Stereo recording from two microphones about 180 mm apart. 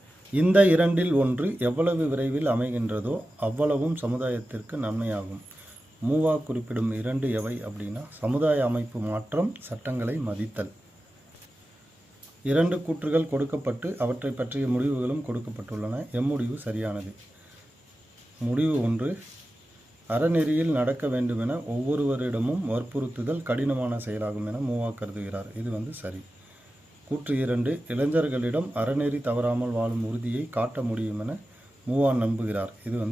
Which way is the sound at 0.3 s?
5° right (ahead or behind).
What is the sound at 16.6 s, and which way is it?
Speech, 10° right (ahead or behind).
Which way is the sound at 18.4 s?
10° right (ahead or behind).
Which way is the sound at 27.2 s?
10° right (ahead or behind).